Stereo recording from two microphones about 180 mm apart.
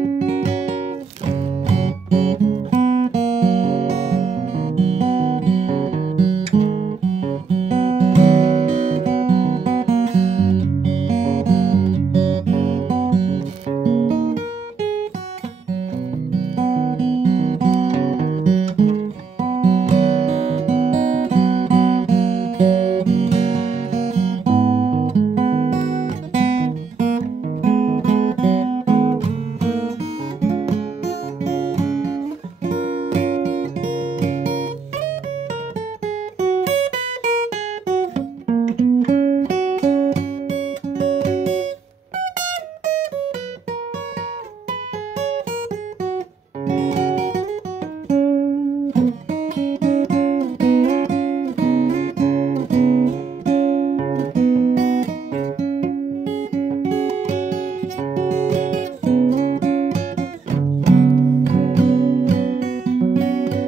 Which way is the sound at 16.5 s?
35° right (ahead or behind).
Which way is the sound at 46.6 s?
40° right (ahead or behind).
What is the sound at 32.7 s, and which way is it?
Music, 45° right (ahead or behind).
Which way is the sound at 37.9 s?
40° right (ahead or behind).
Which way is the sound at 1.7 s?
35° right (ahead or behind).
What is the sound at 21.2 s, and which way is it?
Music, 30° right (ahead or behind).